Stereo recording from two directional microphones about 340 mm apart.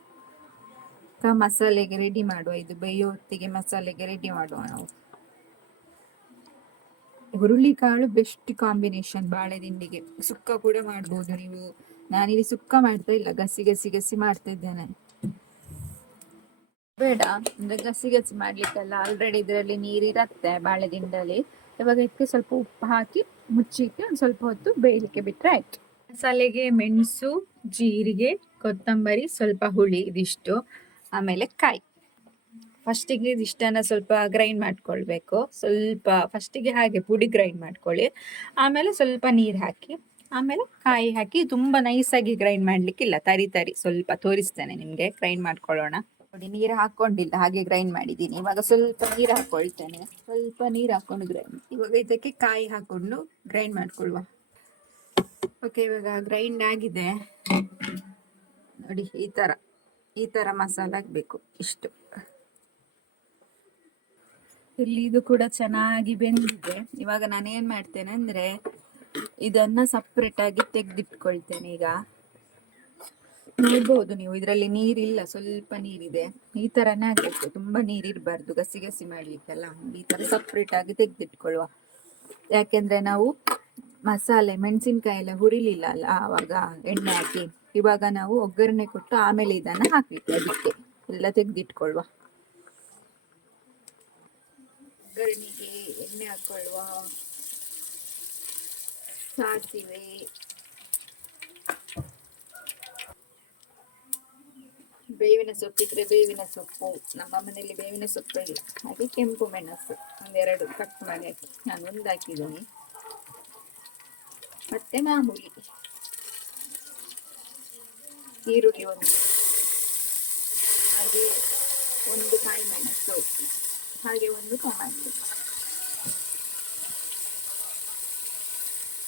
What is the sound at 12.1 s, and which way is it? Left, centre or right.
Speech, centre.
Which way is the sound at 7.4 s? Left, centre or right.
Centre.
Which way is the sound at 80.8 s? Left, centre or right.
Centre.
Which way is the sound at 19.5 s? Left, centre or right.
Centre.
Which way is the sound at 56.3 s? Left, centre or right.
Centre.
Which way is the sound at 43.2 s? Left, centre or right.
Centre.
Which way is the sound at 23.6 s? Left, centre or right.
Centre.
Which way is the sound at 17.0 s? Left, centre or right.
Centre.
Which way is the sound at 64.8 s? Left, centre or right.
Centre.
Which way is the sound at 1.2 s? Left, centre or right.
Centre.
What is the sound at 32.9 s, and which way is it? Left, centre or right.
A woman's voice, centre.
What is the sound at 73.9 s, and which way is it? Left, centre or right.
Speech, centre.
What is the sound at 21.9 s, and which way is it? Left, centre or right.
Speech, centre.